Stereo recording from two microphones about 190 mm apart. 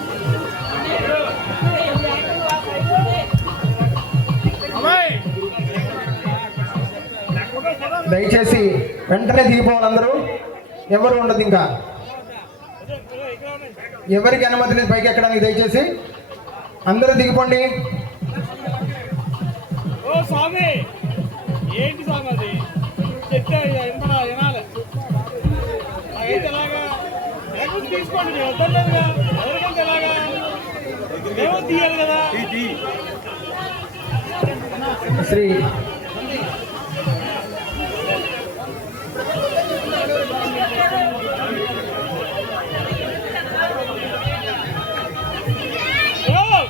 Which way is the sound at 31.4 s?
35° left (ahead or behind).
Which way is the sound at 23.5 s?
35° left (ahead or behind).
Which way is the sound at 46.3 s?
35° left (ahead or behind).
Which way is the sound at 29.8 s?
35° left (ahead or behind).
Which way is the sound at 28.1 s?
35° left (ahead or behind).